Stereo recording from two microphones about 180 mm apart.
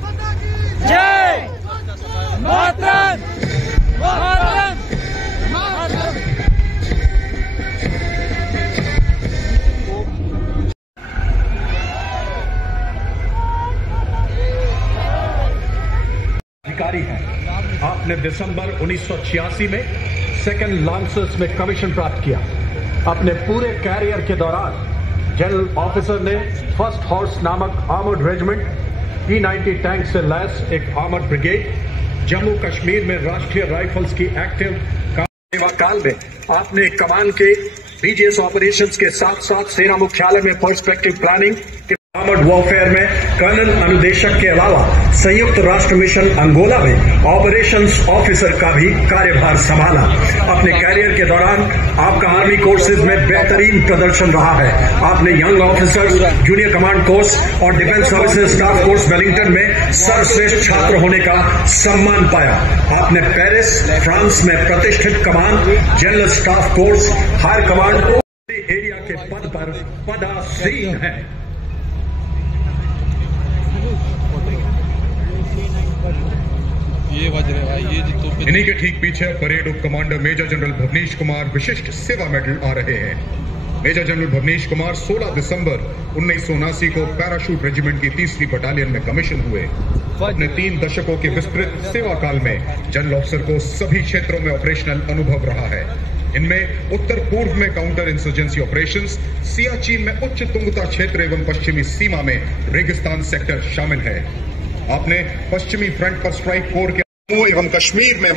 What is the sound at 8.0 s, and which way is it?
Music, 90° left.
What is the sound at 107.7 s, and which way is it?
A man's voice, 45° left (ahead or behind).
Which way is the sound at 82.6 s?
90° left.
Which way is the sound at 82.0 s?
Centre (ahead or behind).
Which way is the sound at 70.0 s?
80° left.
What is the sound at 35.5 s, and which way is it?
A man's voice, 60° left (ahead or behind).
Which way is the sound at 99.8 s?
75° left (ahead or behind).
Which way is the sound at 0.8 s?
Centre (ahead or behind).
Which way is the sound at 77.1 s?
60° left (ahead or behind).